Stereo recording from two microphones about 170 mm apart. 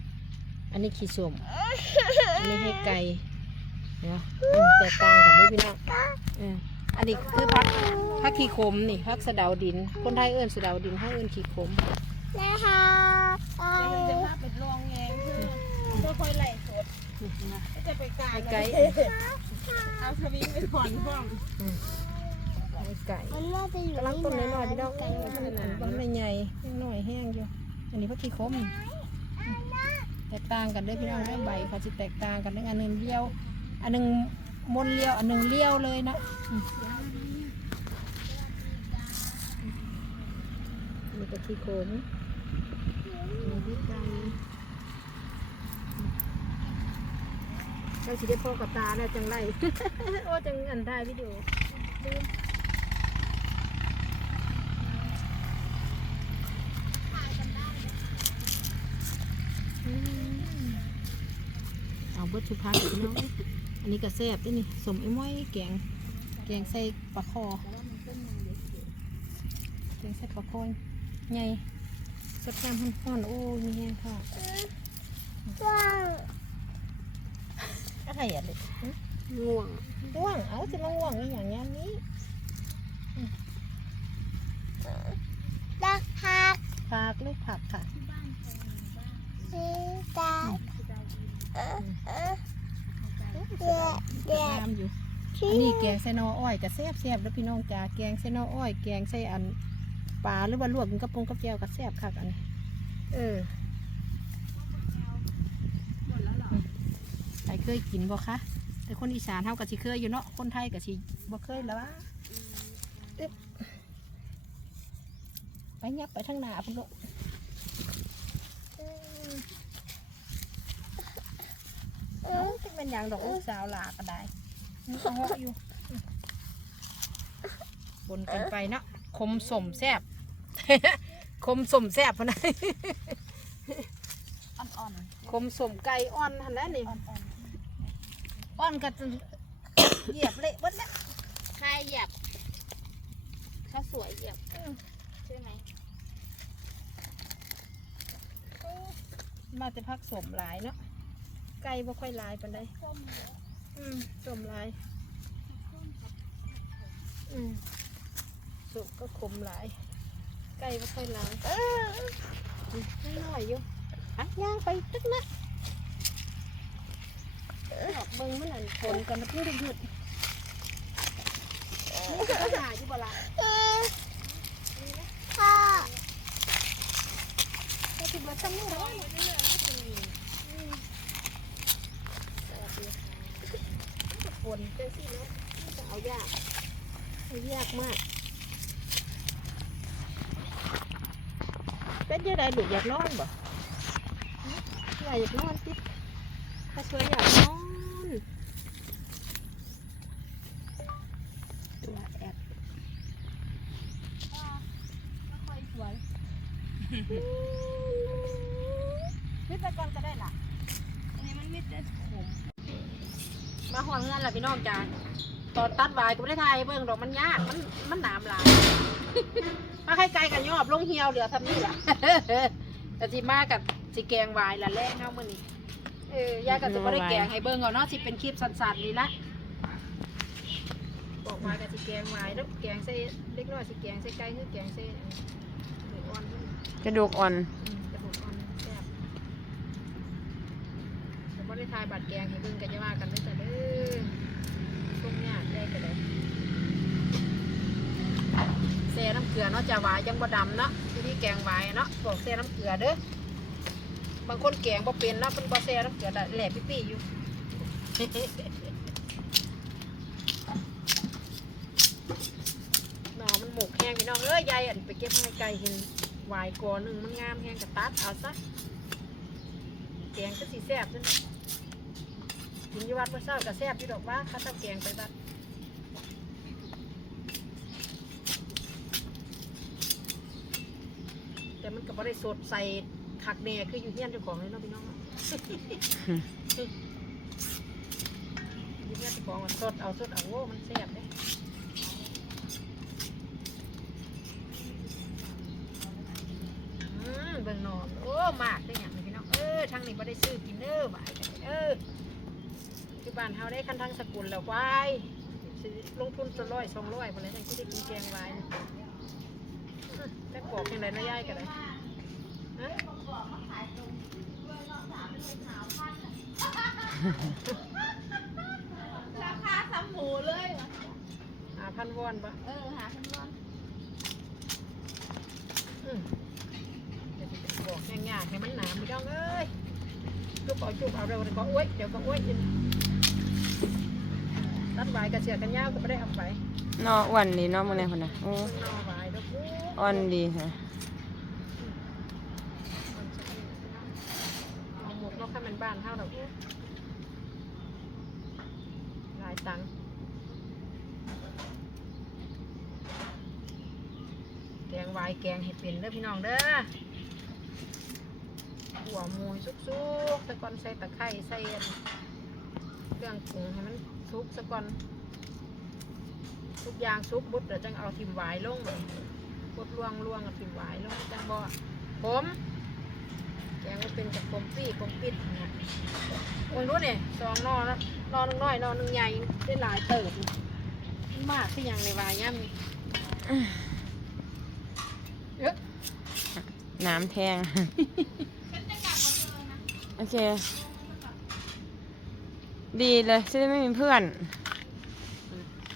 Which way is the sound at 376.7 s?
5° right (ahead or behind).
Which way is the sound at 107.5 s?
5° right (ahead or behind).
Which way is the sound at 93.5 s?
15° left (ahead or behind).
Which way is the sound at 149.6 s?
15° left (ahead or behind).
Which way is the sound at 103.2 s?
Centre (ahead or behind).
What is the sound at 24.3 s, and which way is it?
Speech, 15° left (ahead or behind).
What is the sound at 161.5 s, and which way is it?
Speech, 15° left (ahead or behind).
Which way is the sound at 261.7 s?
Centre (ahead or behind).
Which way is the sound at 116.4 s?
15° right (ahead or behind).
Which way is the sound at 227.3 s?
45° right (ahead or behind).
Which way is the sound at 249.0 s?
20° right (ahead or behind).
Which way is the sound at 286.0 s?
Centre (ahead or behind).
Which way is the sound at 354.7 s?
10° right (ahead or behind).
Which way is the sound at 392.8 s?
5° right (ahead or behind).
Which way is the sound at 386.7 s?
5° right (ahead or behind).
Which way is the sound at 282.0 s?
10° right (ahead or behind).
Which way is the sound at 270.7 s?
5° right (ahead or behind).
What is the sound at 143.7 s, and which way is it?
Speech, 65° left (ahead or behind).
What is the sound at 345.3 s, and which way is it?
Vehicle, 15° right (ahead or behind).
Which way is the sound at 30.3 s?
25° right (ahead or behind).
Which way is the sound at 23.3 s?
25° left (ahead or behind).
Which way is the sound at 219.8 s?
15° right (ahead or behind).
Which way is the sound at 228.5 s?
5° right (ahead or behind).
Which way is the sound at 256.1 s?
Centre (ahead or behind).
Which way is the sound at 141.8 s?
40° left (ahead or behind).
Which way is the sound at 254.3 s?
5° left (ahead or behind).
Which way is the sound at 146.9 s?
65° left (ahead or behind).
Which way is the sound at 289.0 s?
10° right (ahead or behind).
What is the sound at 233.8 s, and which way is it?
Speech, 20° right (ahead or behind).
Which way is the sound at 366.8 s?
15° right (ahead or behind).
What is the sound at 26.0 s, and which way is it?
Speech, 35° right (ahead or behind).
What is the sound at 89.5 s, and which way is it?
Child singing, centre (ahead or behind).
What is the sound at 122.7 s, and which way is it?
Speech, 5° left (ahead or behind).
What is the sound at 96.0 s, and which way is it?
Speech, 15° right (ahead or behind).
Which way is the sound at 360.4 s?
10° right (ahead or behind).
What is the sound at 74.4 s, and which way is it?
A child's voice, 45° left (ahead or behind).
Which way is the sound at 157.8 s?
10° left (ahead or behind).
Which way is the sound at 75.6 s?
60° left (ahead or behind).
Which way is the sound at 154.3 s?
5° left (ahead or behind).